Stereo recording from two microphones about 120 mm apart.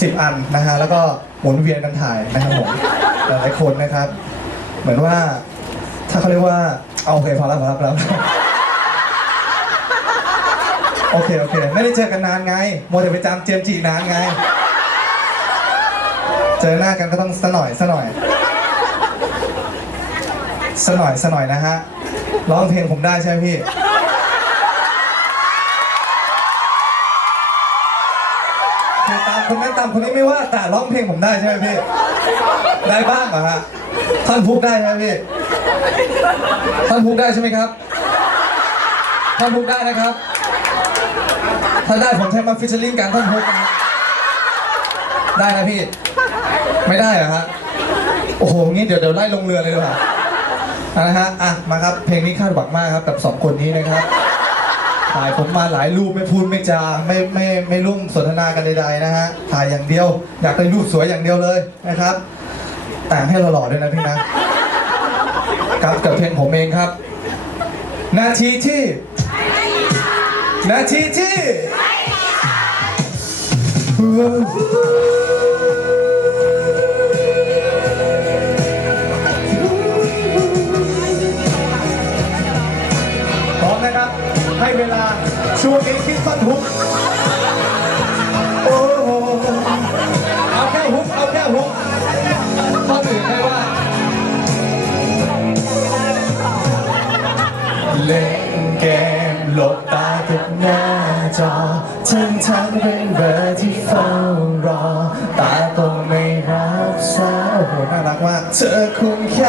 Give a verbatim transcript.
สิบอันนะฮะแล้วก็หมุนเวียนกันถ่ายนะครับผมหลายคนนะครับเหมือนว่าถ้าเขาเรียกว่าเอาโอเคพอแล้วพอแล้วพอแล้วโอเคโอเคไม่ได้เจอกันนานไงมัวแต่ไปจำเจมส์จีนานไงเจอหน้ากันก็ต้องสะหน่อยสะหน่อยสะหน่อยสะหน่อยนะฮะร้องเพลงผมได้ใช่ไหมพี่ตามคนนั้นตามคนนี้ไม่ว่าแต่ร้องเพลงผมได้ใช่ไหมพี่ได้บ้างเหรอฮะท่อนพุกได้ใช่ไหมพี่ท่อนพุกได้ใช่ไหมครับท่อนพุกได้นะครับถ้าได้ผมใช้มาฟิชเชอร์ลิงกันท่อนพุกได้นะพี่ไม่ได้เหรอฮะโอ้โหงี้เดี๋ยวเดี๋ยวไล่ลงเรือเลยดีกว่านะฮะอ่ะมาครับเพลงนี้คาดหวังมากครับกับสองคนนี้นะครับถ่ายผมมาหลายรูปไม่พูดไม่จาไม่ไม่ไม่ร่วมสนทนากันใดๆนะฮะถ่ายอย่างเดียวอยากได้รูปสวยอย่างเดียวเลยนะครับแต่งให้หล่อๆด้วยนะพี่นะครับกับเพลงผมเองครับนาทีที่นาทีที่พร้อมนะครับให้เวลาช่วงนี้คิดท่อนฮุกโอ้โหเอาแค่ฮุกเอาแค่ฮุกท่อนอื่นไม่ว่าเล่นเกมหลบตากับหน้าจอทั้งทั้งเป็นเบอร์ที่เฝ้ารอตาต้องไม่รับสายโอ้โหน่ารักมากเธอคงแค่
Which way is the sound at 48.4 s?
20° right (ahead or behind).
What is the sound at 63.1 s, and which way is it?
A man's voice, 20° right (ahead or behind).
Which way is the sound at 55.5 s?
20° right (ahead or behind).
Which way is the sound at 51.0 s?
20° right (ahead or behind).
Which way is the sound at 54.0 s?
20° left (ahead or behind).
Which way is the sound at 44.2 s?
20° left (ahead or behind).